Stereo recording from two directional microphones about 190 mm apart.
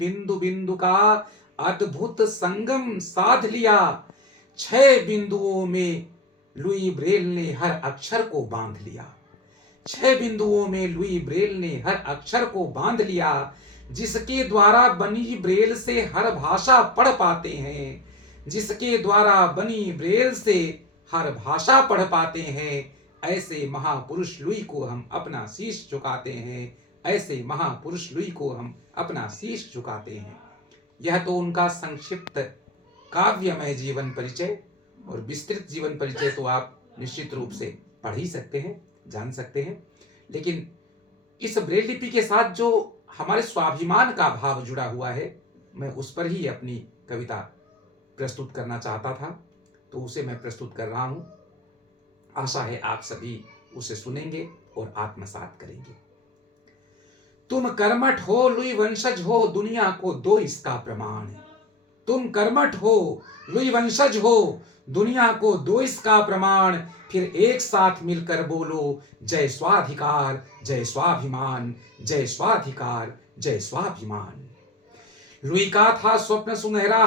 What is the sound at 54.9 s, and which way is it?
Speech, 20° right (ahead or behind).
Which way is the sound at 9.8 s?
20° right (ahead or behind).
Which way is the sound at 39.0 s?
20° right (ahead or behind).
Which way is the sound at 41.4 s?
20° right (ahead or behind).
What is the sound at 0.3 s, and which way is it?
Speech, 20° right (ahead or behind).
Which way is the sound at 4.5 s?
20° right (ahead or behind).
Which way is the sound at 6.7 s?
20° right (ahead or behind).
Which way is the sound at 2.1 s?
20° right (ahead or behind).